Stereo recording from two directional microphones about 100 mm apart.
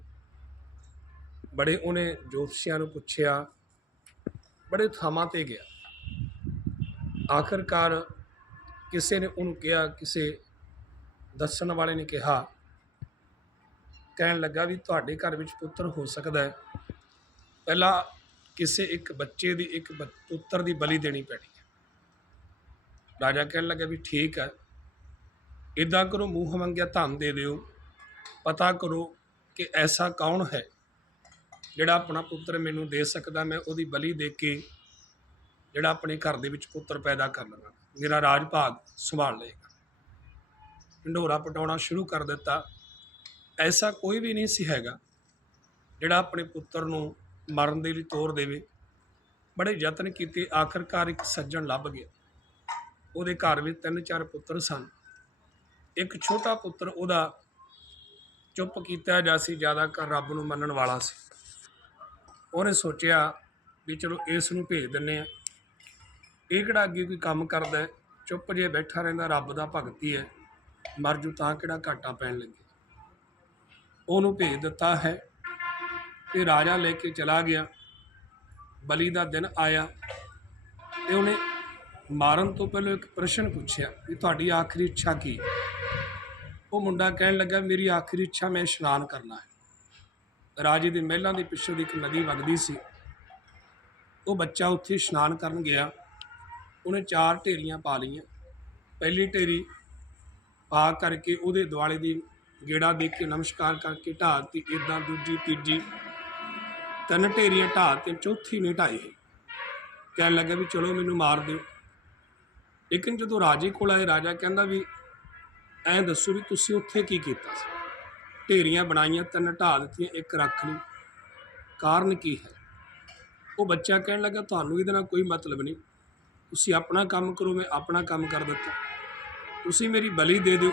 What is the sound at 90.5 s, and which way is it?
A man's voice, 40° right (ahead or behind).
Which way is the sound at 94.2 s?
40° right (ahead or behind).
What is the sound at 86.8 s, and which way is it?
A man's voice, 40° right (ahead or behind).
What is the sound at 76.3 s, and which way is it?
A man's voice, 40° right (ahead or behind).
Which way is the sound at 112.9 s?
40° right (ahead or behind).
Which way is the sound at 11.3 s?
35° right (ahead or behind).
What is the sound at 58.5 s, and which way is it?
A man's voice, 25° right (ahead or behind).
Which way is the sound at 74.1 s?
35° right (ahead or behind).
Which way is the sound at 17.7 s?
25° right (ahead or behind).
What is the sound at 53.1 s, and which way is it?
A man's voice, 25° right (ahead or behind).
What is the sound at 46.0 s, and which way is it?
A man's voice, 20° right (ahead or behind).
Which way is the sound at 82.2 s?
40° right (ahead or behind).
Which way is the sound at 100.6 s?
40° right (ahead or behind).